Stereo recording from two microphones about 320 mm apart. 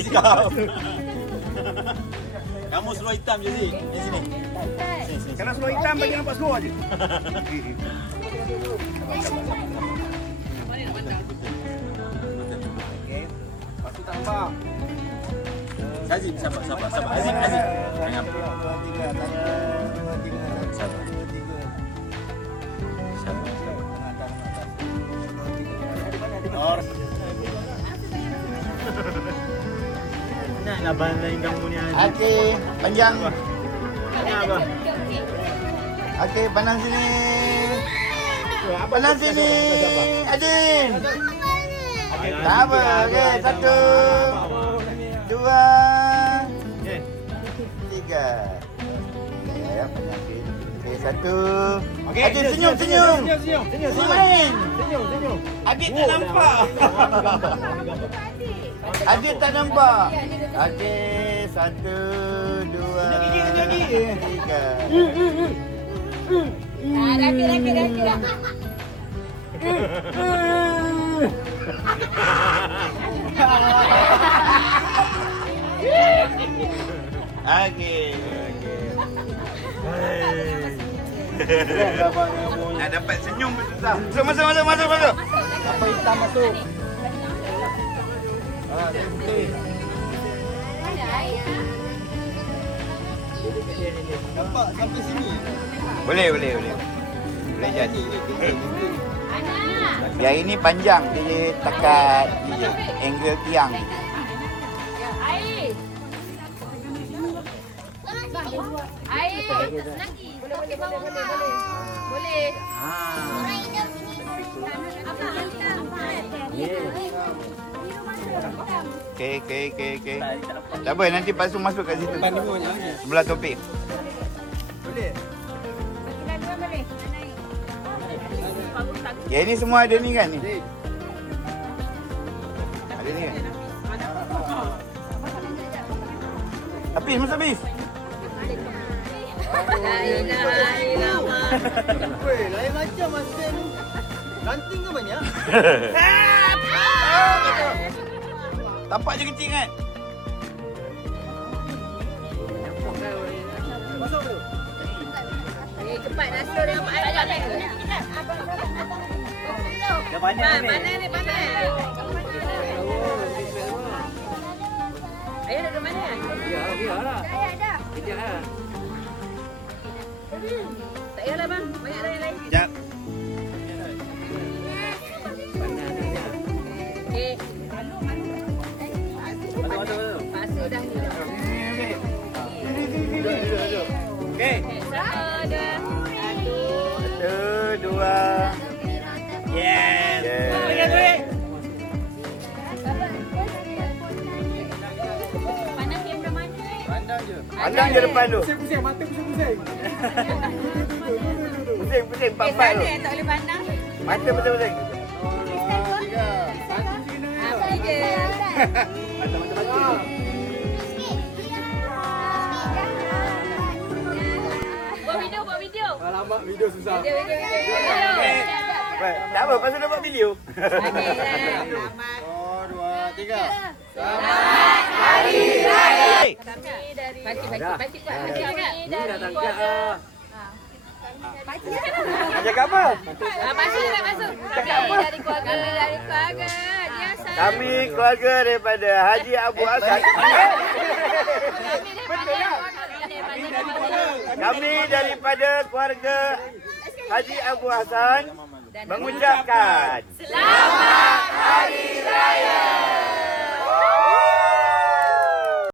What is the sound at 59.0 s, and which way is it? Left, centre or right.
Speech, centre.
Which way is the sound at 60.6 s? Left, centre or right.
Centre.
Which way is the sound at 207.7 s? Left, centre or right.
Centre.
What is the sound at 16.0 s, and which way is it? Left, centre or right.
Speech, centre.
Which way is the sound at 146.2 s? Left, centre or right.
Right.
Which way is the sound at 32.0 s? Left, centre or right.
Centre.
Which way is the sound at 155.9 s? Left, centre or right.
Centre.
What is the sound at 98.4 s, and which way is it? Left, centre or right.
Speech, right.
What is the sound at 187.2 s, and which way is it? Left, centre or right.
Music, centre.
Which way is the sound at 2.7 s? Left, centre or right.
Centre.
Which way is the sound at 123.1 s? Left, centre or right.
Centre.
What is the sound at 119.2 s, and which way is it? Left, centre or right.
Speech, centre.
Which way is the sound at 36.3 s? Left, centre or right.
Centre.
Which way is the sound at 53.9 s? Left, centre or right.
Centre.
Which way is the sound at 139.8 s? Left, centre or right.
Centre.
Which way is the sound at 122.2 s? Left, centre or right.
Centre.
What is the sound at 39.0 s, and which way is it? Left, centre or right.
Speech, centre.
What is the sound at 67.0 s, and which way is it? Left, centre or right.
Speech, centre.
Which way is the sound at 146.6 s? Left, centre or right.
Centre.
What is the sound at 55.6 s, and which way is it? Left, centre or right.
Speech, centre.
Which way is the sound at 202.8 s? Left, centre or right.
Centre.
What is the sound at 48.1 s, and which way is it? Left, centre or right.
Speech, centre.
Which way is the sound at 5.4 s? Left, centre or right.
Centre.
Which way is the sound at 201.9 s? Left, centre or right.
Centre.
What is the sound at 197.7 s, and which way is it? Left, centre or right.
A man's voice, centre.